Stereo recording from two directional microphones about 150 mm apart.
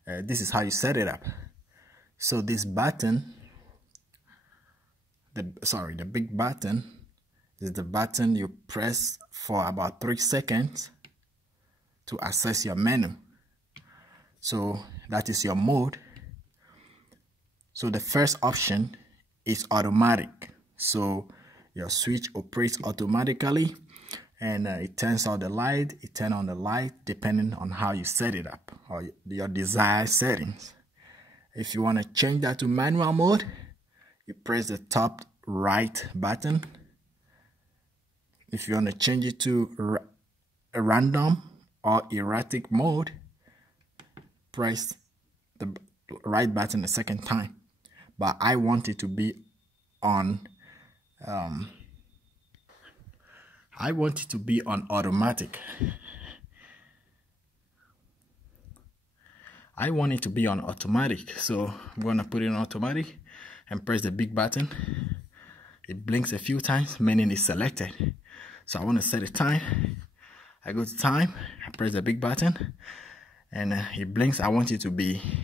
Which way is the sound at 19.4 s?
20° right (ahead or behind).